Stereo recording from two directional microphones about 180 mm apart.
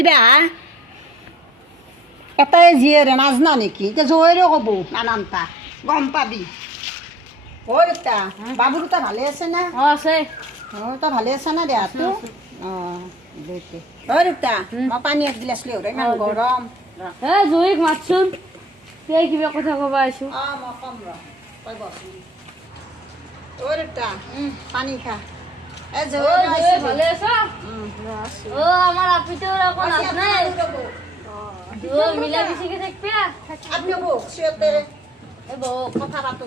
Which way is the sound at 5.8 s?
15° left (ahead or behind).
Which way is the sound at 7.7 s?
40° right (ahead or behind).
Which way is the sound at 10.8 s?
40° right (ahead or behind).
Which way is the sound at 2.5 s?
45° right (ahead or behind).